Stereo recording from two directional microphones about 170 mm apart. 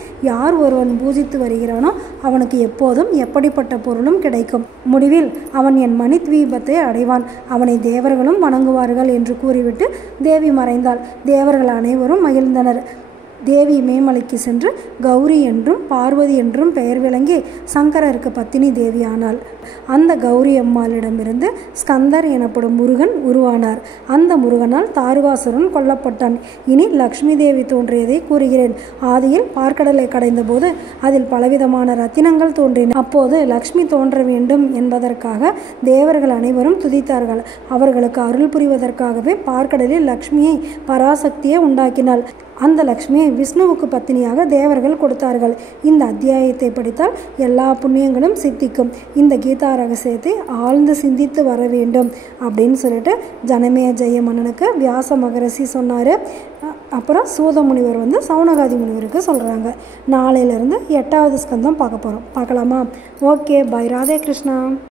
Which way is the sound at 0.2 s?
20° right (ahead or behind).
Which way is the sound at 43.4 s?
15° right (ahead or behind).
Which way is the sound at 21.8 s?
25° right (ahead or behind).